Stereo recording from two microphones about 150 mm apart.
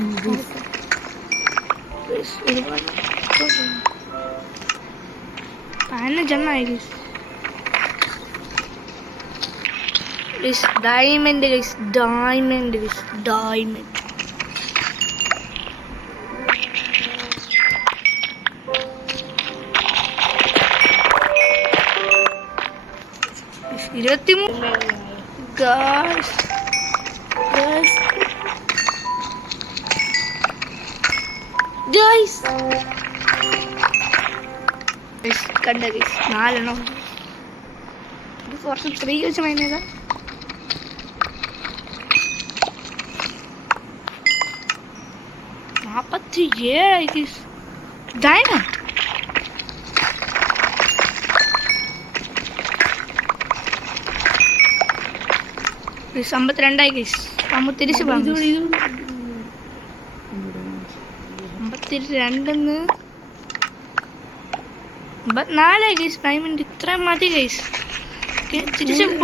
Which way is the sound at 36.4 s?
Centre (ahead or behind).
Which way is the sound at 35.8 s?
20° left (ahead or behind).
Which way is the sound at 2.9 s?
15° left (ahead or behind).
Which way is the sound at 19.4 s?
15° left (ahead or behind).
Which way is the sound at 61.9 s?
Centre (ahead or behind).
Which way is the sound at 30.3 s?
90° left.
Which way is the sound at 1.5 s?
20° left (ahead or behind).